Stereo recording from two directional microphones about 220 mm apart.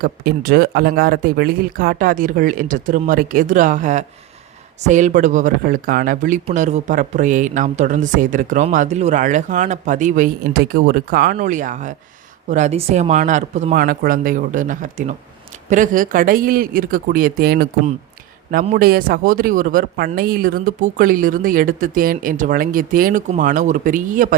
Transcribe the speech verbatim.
Makeup என்று அலங்காரத்தை வெளியில் காட்டாதீர்கள் என்ற திருமறைக்கு எதிராக செயல்படுபவர்களுக்கான விழிப்புணர்வு பரப்புரையை நாம் தொடர்ந்து செய்திருக்கிறோம். அதில் ஒரு அழகான பதிவை இன்றைக்கு ஒரு காணொளியாக ஒரு அதிசயமான அற்புதமான குழந்தையோடு நகர்த்தினோம். பிறகு கடையில் இருக்கக்கூடிய தேனுக்கும் நம்முடைய சகோதரி ஒருவர் பண்ணையிலிருந்து பூக்களிலிருந்து எடுத்து தேன் என்று வழங்கிய தேனுக்குமான ஒரு பெரிய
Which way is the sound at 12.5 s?
35° right (ahead or behind).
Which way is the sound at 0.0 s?
40° right (ahead or behind).